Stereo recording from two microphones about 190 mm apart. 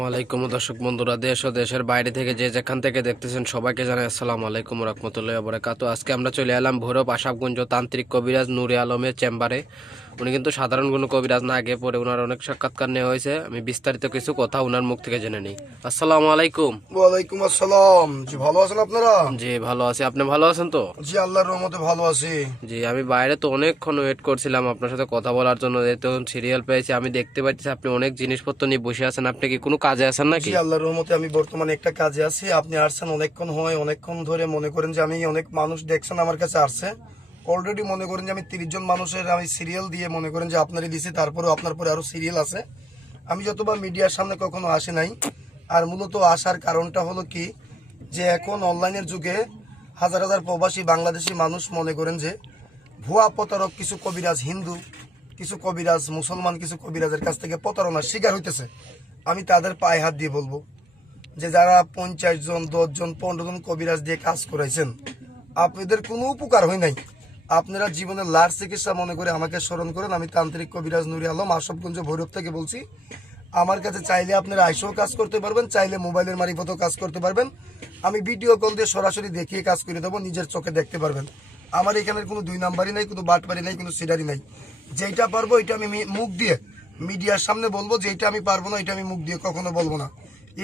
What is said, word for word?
ওয়ালাইকুম দর্শক বন্ধুরা, দেশ ও দেশের বাইরে থেকে যে যেখান থেকে দেখতেছেন সবাইকে জানাই আসসালামু আলাইকুম ওয়া রাহমাতুল্লাহি ওয়া বারাকাতুহু। আজকে আমরা চলে এলাম ভৈরব আশাবগঞ্জ তান্ত্রিক কবিরাজ নূরে আলমের চেম্বারে। উনি কিন্তু সাধারণ কোনো কবিরাজ না, আগে পরে ওনার অনেক সাক্ষাৎকার নেওয়া হয়েছে। আমি বিস্তারিত কিছু কথা ওনার মুখ থেকে জেনে নিই। আসসালামু আলাইকুম। ওয়ালাইকুম আসসালাম। জি ভালো আছেন আপনারা? জি ভালো আছি, আপনি ভালো আছেন তো? জি আল্লাহর রহমতে ভালো আছি। জি আমি বাইরে তো অনেকক্ষণ ওয়েট করছিলাম আপনার সাথে কথা বলার জন্য, তখন সিরিয়াল পেয়েছি। আমি দেখতে পাচ্ছি আপনি অনেক জিনিসপত্র নিয়ে বসে আছেন। আপনি কি কোনো কাজে আছেন নাকি? জি আল্লাহর রহমতে আমি বর্তমানে একটা কাজে আছি। আপনি আসছেন অনেকক্ষণ হয়, অনেকক্ষণ ধরে মনে করেন যে আমি অনেক মানুষ দেখছেন আমার কাছে আসছে অলরেডি। মনে করেন যে আমি তিরিশ জন মানুষের আমি সিরিয়াল দিয়ে মনে করেন যে আপনারই দিছি, তারপরে আপনার পরে আরো সিরিয়াল আছে। আমি যতবার মিডিয়ার সামনে কখনো আসে নাই। আর মূলত আসার কারণটা হলো কি, যে এখন অনলাইনের যুগে হাজার হাজার প্রবাসী বাংলাদেশি মানুষ মনে করেন যে ভুয়া প্রতারক কিছু কবিরাজ, হিন্দু কিছু কবিরাজ, মুসলমান কিছু কবিরাজের কাছ থেকে প্রতারণার শিকার হইতেছে। আমি তাদের পায়ে হাত দিয়ে বলবো যে যারা পঞ্চাশ জন দশ জন পনেরো জন কবিরাজ দিয়ে কাজ করাইছেন, আপনাদের কোনো উপকার হয় নাই। আপনারা জীবনের লার চিকিৎসা মনে করে আমাকে স্মরণ করেন। আমি তান্ত্রিক কবিরাজ নূরে আলম আশাবগঞ্জ ভৈরব থেকে বলছি। আমার কাছে চাইলে আপনারা আইসেও কাজ করতে পারবেন, চাইলে মোবাইলের মারিফতও কাজ করতে পারবেন। আমি ভিডিও কল দিয়ে সরাসরি দেখিয়ে কাজ করে দেবো, নিজের চোখে দেখতে পারবেন। আমার এখানের কোনো দুই নাম্বারই নাই, কোনো বাটপারি নাই, কোনো সিডারি নাই। যেইটা পারবো এটা আমি মুখ দিয়ে মিডিয়ার সামনে বলবো, যেটা আমি পারবো না এটা আমি মুখ দিয়ে কখনো বলবো না।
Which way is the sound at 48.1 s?
10° left (ahead or behind).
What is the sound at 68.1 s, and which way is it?
A man's voice, 5° left (ahead or behind).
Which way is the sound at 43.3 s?
5° left (ahead or behind).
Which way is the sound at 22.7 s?
Centre (ahead or behind).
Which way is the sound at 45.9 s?
Centre (ahead or behind).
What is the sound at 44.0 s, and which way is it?
Speech, 25° left (ahead or behind).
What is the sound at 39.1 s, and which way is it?
A man's voice, centre (ahead or behind).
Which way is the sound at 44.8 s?
Centre (ahead or behind).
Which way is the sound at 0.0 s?
Centre (ahead or behind).